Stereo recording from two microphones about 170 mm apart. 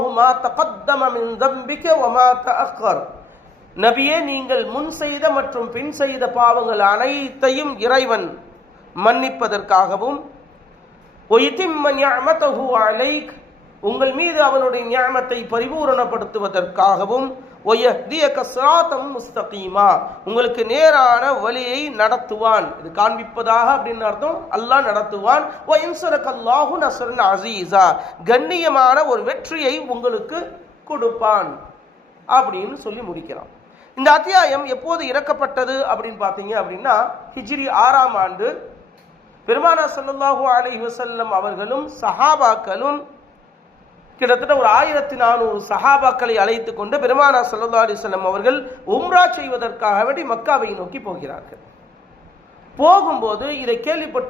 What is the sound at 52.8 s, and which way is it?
A man's voice, 10° right (ahead or behind).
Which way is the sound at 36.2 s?
15° right (ahead or behind).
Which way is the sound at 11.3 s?
10° right (ahead or behind).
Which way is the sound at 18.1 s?
5° right (ahead or behind).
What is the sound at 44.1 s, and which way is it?
A man's voice, 10° right (ahead or behind).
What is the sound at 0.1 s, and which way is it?
A man's voice, 15° right (ahead or behind).